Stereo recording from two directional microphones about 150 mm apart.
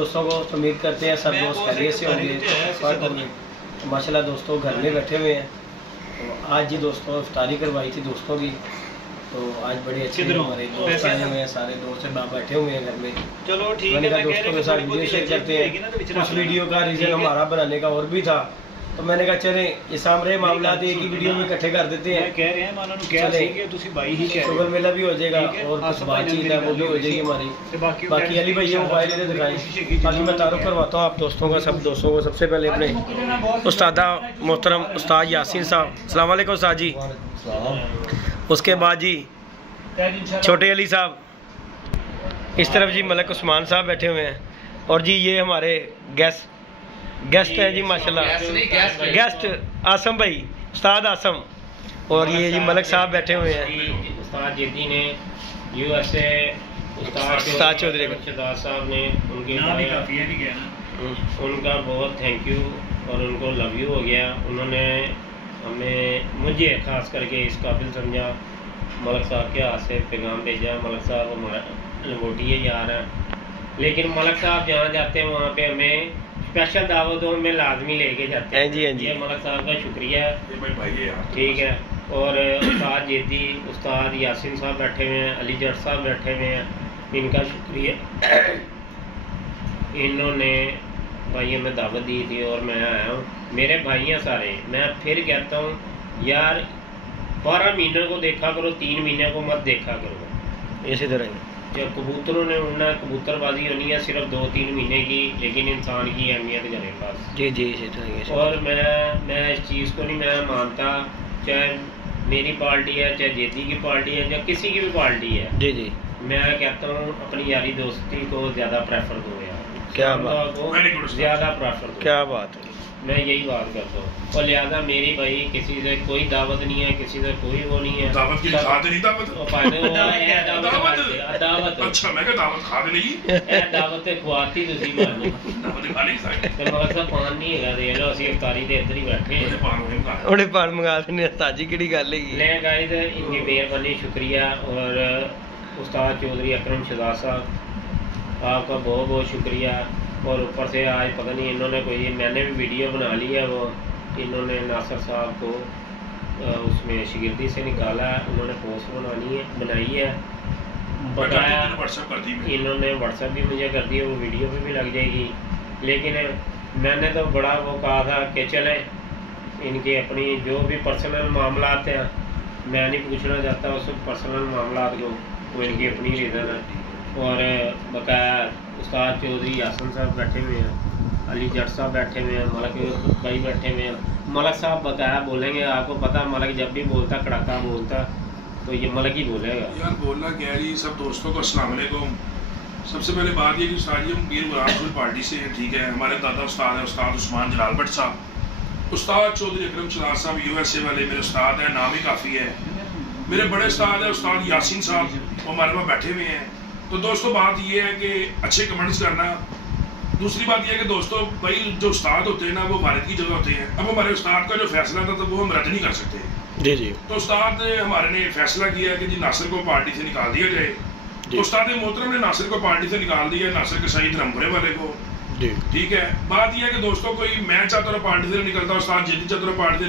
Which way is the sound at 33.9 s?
5° right (ahead or behind).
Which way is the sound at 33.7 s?
25° right (ahead or behind).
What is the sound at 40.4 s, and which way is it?
Speech, 15° right (ahead or behind).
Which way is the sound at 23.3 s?
70° left (ahead or behind).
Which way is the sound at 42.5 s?
5° left (ahead or behind).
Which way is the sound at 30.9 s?
30° left (ahead or behind).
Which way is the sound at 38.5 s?
20° right (ahead or behind).